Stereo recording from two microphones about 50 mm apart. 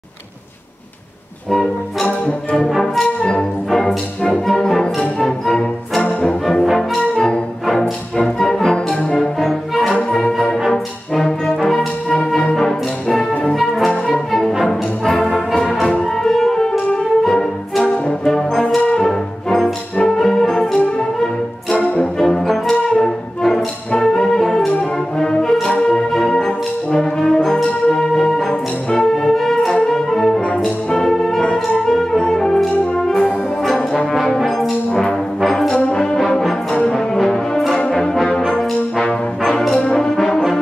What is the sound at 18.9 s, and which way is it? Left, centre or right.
Music, centre.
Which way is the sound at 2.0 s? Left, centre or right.
Left.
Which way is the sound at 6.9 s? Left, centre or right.
Centre.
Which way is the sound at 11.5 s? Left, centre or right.
Centre.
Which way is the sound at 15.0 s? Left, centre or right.
Centre.